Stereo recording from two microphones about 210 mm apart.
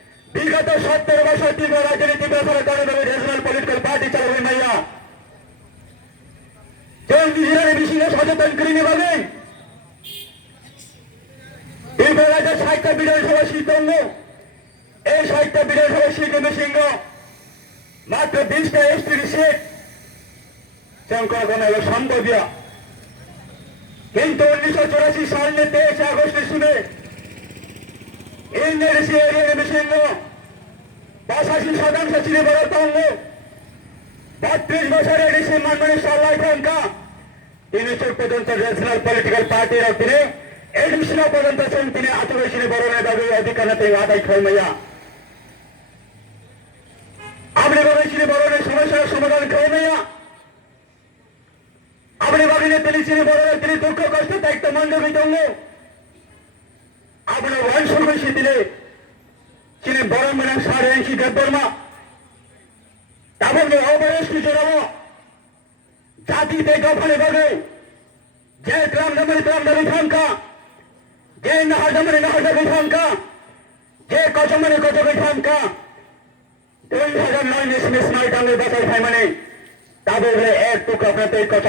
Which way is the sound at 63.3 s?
50° left (ahead or behind).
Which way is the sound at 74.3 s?
50° left (ahead or behind).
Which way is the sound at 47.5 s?
50° left (ahead or behind).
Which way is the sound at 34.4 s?
50° left (ahead or behind).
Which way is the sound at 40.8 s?
50° left (ahead or behind).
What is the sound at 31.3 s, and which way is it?
A man's voice, 50° left (ahead or behind).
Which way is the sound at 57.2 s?
50° left (ahead or behind).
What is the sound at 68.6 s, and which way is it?
A man's voice, 50° left (ahead or behind).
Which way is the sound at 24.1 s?
50° left (ahead or behind).